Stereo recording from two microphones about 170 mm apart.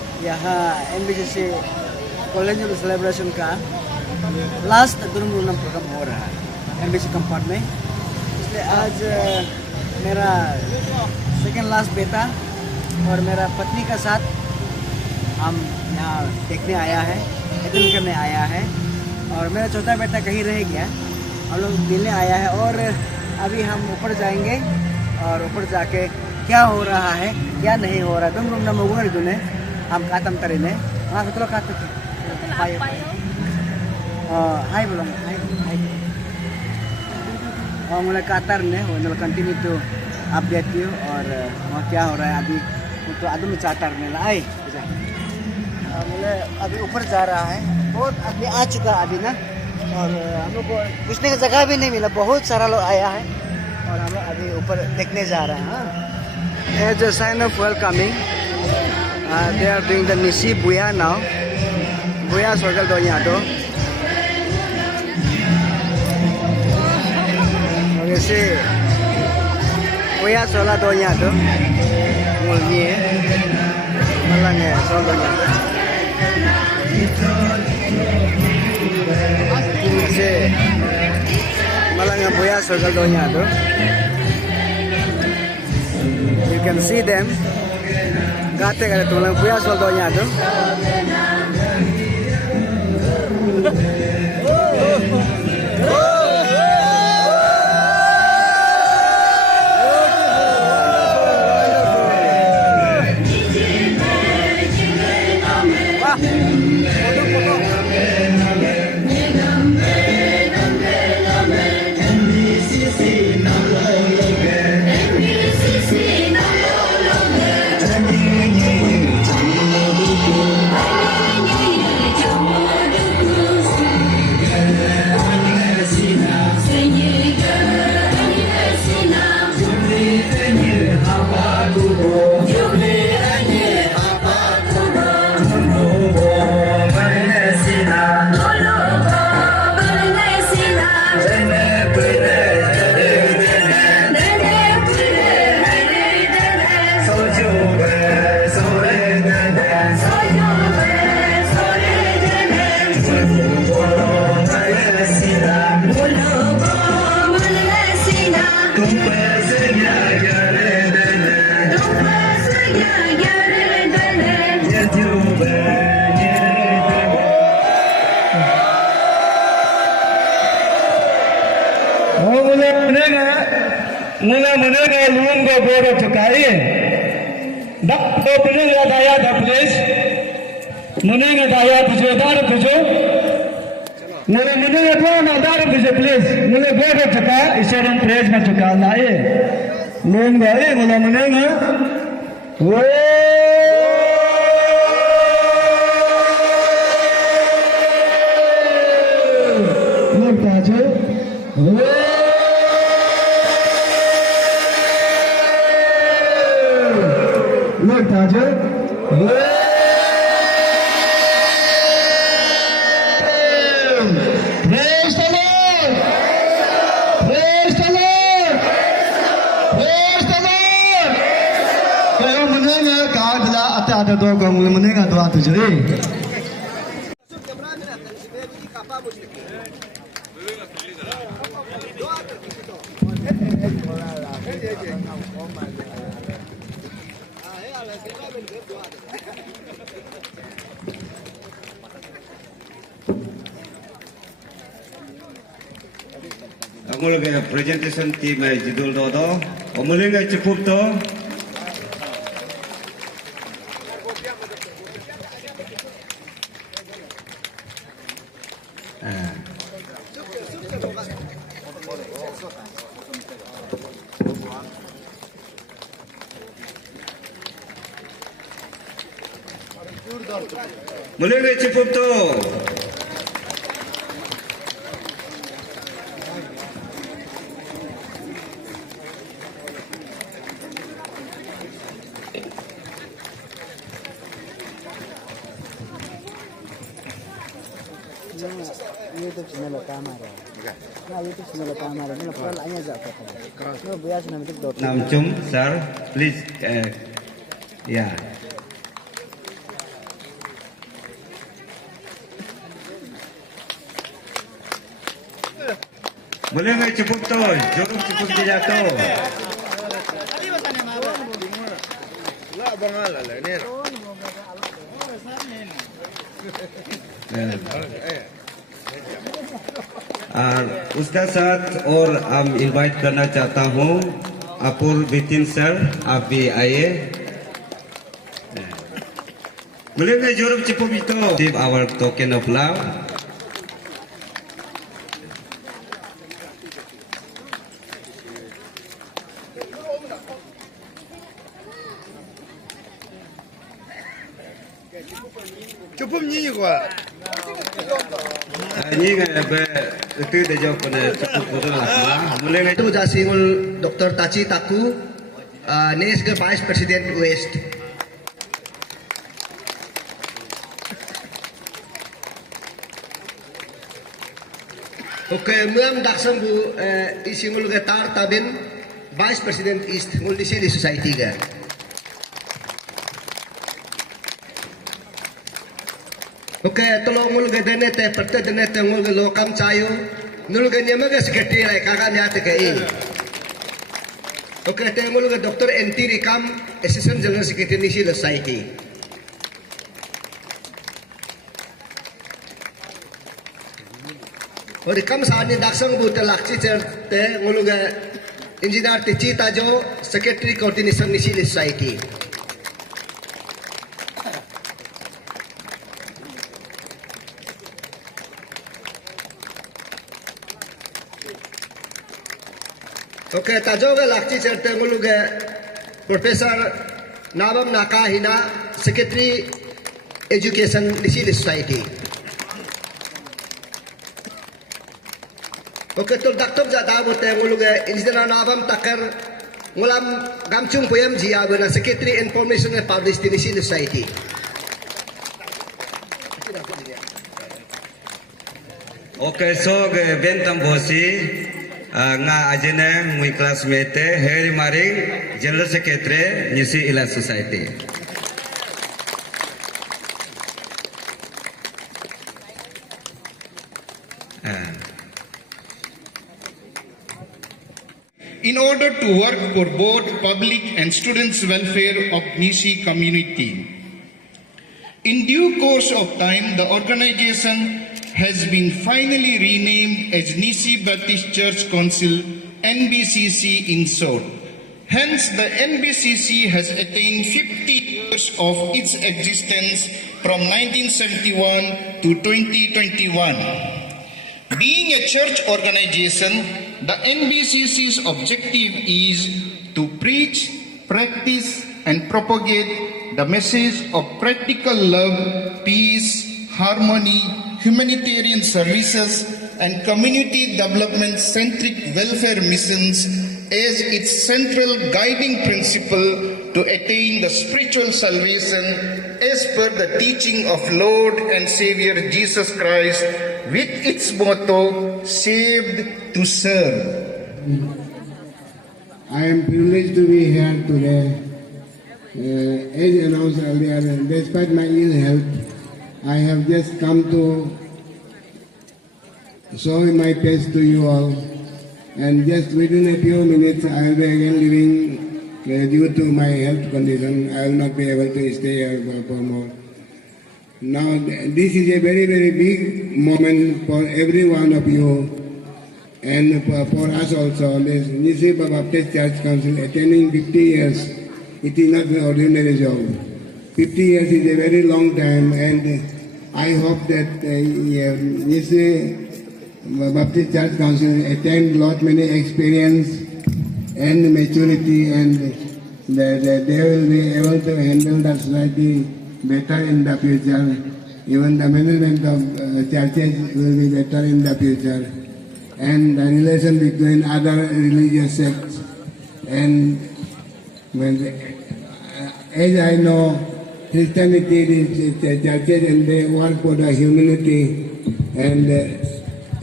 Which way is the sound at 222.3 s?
15° left (ahead or behind).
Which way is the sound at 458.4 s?
50° left (ahead or behind).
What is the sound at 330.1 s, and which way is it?
A man's voice, 65° left (ahead or behind).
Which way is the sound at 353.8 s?
70° left (ahead or behind).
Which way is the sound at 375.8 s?
70° right (ahead or behind).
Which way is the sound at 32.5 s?
5° left (ahead or behind).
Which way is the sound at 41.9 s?
10° right (ahead or behind).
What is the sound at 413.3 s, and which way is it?
A man's voice, 70° left (ahead or behind).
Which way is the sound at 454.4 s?
70° left (ahead or behind).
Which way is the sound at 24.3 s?
Centre (ahead or behind).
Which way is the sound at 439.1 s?
70° left (ahead or behind).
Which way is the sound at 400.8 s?
65° left (ahead or behind).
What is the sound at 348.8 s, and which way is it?
A man's voice, 70° left (ahead or behind).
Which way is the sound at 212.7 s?
20° left (ahead or behind).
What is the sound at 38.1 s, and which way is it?
Speech, centre (ahead or behind).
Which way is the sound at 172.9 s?
10° right (ahead or behind).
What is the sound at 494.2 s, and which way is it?
A man's voice, 10° right (ahead or behind).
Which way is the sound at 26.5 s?
Centre (ahead or behind).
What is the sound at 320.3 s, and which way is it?
A man's voice, 65° left (ahead or behind).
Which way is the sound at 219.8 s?
30° right (ahead or behind).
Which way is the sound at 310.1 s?
45° left (ahead or behind).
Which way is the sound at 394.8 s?
70° left (ahead or behind).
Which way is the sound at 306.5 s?
70° left (ahead or behind).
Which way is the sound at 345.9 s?
65° left (ahead or behind).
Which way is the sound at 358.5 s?
40° right (ahead or behind).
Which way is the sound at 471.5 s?
50° left (ahead or behind).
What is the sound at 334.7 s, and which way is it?
Run, 5° left (ahead or behind).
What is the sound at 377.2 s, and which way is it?
A man's voice, 75° left (ahead or behind).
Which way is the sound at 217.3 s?
65° right (ahead or behind).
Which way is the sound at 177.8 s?
45° right (ahead or behind).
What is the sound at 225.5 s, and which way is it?
A man's voice, 5° left (ahead or behind).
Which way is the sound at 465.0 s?
50° left (ahead or behind).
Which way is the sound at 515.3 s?
20° left (ahead or behind).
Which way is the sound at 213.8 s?
10° right (ahead or behind).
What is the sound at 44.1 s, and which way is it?
Speech, 10° right (ahead or behind).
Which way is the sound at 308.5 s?
45° left (ahead or behind).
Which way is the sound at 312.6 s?
65° left (ahead or behind).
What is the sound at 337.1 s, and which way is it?
Run, 5° left (ahead or behind).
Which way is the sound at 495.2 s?
15° right (ahead or behind).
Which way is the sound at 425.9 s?
70° left (ahead or behind).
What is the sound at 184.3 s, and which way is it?
A man's voice, 20° right (ahead or behind).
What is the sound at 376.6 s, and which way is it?
A man's voice, 75° left (ahead or behind).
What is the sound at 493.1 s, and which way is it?
A man's voice, 15° left (ahead or behind).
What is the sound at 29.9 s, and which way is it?
Speech, 5° right (ahead or behind).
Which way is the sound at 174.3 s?
35° right (ahead or behind).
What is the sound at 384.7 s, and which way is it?
A man's voice, 75° left (ahead or behind).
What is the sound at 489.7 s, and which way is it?
Music, 25° left (ahead or behind).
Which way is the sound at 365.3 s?
75° left (ahead or behind).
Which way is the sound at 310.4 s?
45° left (ahead or behind).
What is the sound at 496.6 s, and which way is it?
A man's voice, 20° right (ahead or behind).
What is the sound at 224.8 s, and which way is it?
A man's voice, 15° left (ahead or behind).